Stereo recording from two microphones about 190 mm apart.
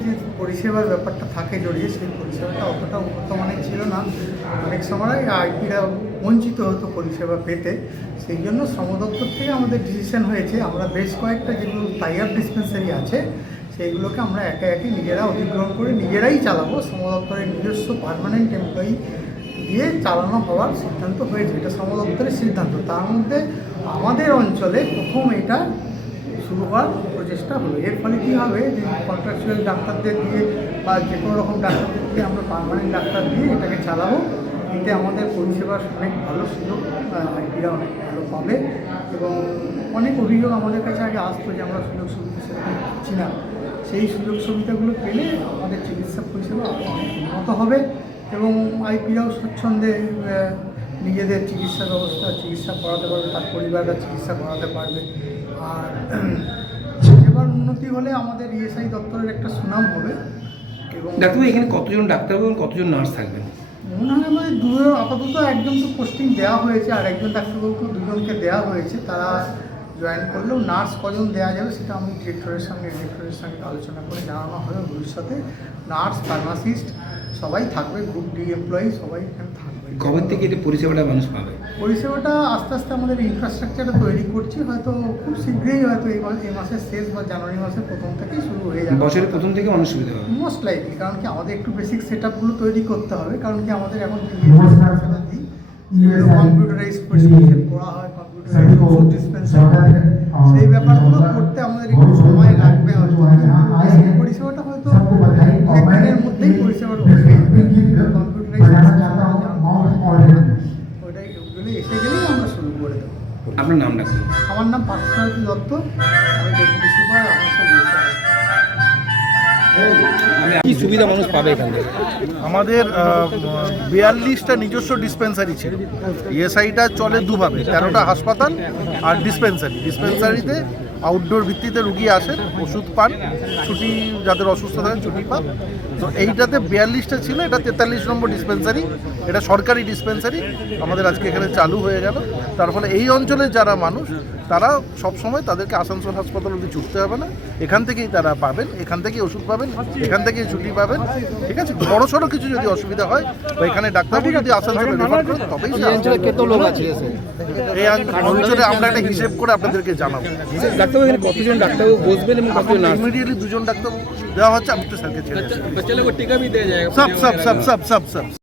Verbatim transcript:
যে পরিষেবার ব্যাপারটা থাকে জড়িয়ে, সেই পরিষেবাটা অতটা উন্নত মানের ছিল না। অনেক সময় আইপিরা বঞ্চিত হতো পরিষেবা পেতে। সেই জন্য শ্রম দপ্তর থেকে আমাদের ডিসিশন হয়েছে আমরা বেশ কয়েকটা যেগুলো টাই আপ ডিসপেন্সারি আছে সেইগুলোকে আমরা একে একে নিজেরা অধিগ্রহণ করে নিজেরাই চালাবো। শ্রম দপ্তরের নিজস্ব পার্মানেন্ট এমপ্লয়ি দিয়ে চালানো হওয়ার সিদ্ধান্ত হয়েছে। এটা শ্রম দপ্তরের সিদ্ধান্ত। তার মধ্যে আমাদের অঞ্চলে প্রথম এটা শুরু হওয়ার প্রচেষ্টা হলো। এর ফলে কী হবে, যে কন্ট্রাকচুয়াল ডাক্তারদের দিয়ে বা যে কোনো রকম ডাক্তারদের দিয়ে আমরা পার্মানেন্ট ডাক্তার দিয়ে এটাকে চালাবো। এতে আমাদের পরিষেবার অনেক ভালো সুযোগ আইপিরা অনেক ভালো পাবে। এবং অনেক অভিযোগ আমাদের কাছে আগে আসতো যে আমরা সুযোগ সুবিধা সেরকম পাচ্ছি না। সেই সুযোগ সুবিধাগুলো পেলে আমাদের চিকিৎসা পরিষেবা অনেক উন্নত হবে এবং আইপিরাও স্বচ্ছন্দে নিজেদের চিকিৎসা ব্যবস্থা চিকিৎসা করাতে পারবে, তার পরিবাররা চিকিৎসা করাতে পারবে। আর এবার উন্নতি হলে আমাদের ইএসআই দপ্তরের একটা সুনাম হবে। এবং ডাক্তার এখানে কতজন ডাক্তার এবং কতজন নার্স থাকবেন? মনে হয় মানে দুজন, আপাতত একজন তো পোস্টিং দেওয়া হয়েছে আর একজন ডাক্তারবাবুকে দুজনকে দেওয়া হয়েছে। তারা জয়েন করলেও নার্স কজন দেওয়া যাবে সেটা আমি ডিরেক্টরের সঙ্গে ডিরেক্টরের সঙ্গে আলোচনা করে জানানো হবে ভবিষ্যতে। নার্স, ফার্মাসিস্ট সবাই থাকবে, গ্রুপ ডি এমপ্লয়ি সবাই এখানে থাকবে। কবে থেকে এটা পরিষেবাটা মানুষ পাবে? পরিষেবাটা আস্তে আস্তে আমাদের ইনফ্রাস্ট্রাকচারটা তৈরি করছি, হয়তো খুব শীঘ্রই, হয়তো এই মাস এই মাসের শেষ বা জানুয়ারি মাসের প্রথম থেকেই শুরু হয়ে যাবে। বছরের প্রথম থেকে মানুষ সুবিধা হবে মোস্ট লাইকলি। কারণ কি আমাদের একটু বেসিক সেট আপগুলো তৈরি করতে হবে। কারণ কি আমাদের এখন পরিষেবা দিই কম্পিউটারাইজ প্রেসক্রিপশন করা হয়, কম্পিউটারাইজ ওষুধ ডিসপেন্সার, সেই ব্যাপারগুলো করতে আমাদের একটু সময় লাগবে। হয়তো পরিষেবাটা হয়তো একদিনের মধ্যেই পরিষেবাটা হয়ে যাবে। কম্পিউটারাইজ ওইটাই ওগুলো এসে গেলেই আমরা শুরু করে দেবো। আপনার নাম ডাক্তার? আমার নাম পার্থসারথী দত্ত, আমি ডেপুটি সুপার। আমার সাথে কি সুবিধা মানুষ পাবে এখানে? আমাদের বিয়াল্লিশটা নিজস্ব ডিসপেন্সারি ছিল। ইএসআইটা চলে দুভাবে, তেরোটা হাসপাতাল আর ডিসপেন্সারি। ডিসপেন্সারিতে আউটডোর ভিত্তিতে রুগী আসেন, ওষুধ পান, ছুটি যাদের অসুস্থ থাকেন ছুটি পান। তো এইটাতে বিয়াল্লিশটা ছিল, এটা তেতাল্লিশ নম্বর ডিসপেন্সারি। এটা সরকারি ডিসপেন্সারি আমাদের আজকে এখানে চালু হয়ে গেল। তার ফলে এই অঞ্চলের যারা মানুষ তারা সবসময় তাদেরকে আসানসোল হাসপাতাল অবধি ছুটতে হবে না, এখান থেকেই তারা পাবেন, এখান থেকেই ওষুধ পাবেন, এখান থেকেই ছুটি পাবেন। ঠিক আছে, বড় সড়ো কিছু যদি অসুবিধা হয় বা এখানে ডাক্তারবাবু যদি আসানসোলে রেফার করেন তবেই এই অঞ্চলে কত লোক আছে এই অঞ্চলে আমরা একটা হিসেব করে আপনাদেরকে জানাবো। ডাক্তারবাবু এখানে কতজন ডাক্তারবাবু বসবেন এবং কতজন নার্স? ইমিডিয়েটলি দুজন ডাক্তার দেওয়া হচ্ছে। আমি তো স্যারকে ছেড়ে সব সব সব সব সব সব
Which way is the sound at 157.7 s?
5° left (ahead or behind).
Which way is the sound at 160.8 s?
35° right (ahead or behind).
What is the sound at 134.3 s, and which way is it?
Speech, 5° left (ahead or behind).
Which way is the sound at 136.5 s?
5° left (ahead or behind).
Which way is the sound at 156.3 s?
10° right (ahead or behind).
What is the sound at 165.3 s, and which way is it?
A man's voice, 60° right (ahead or behind).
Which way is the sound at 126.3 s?
Centre (ahead or behind).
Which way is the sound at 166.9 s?
5° left (ahead or behind).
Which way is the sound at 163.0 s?
10° left (ahead or behind).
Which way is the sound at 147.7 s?
10° left (ahead or behind).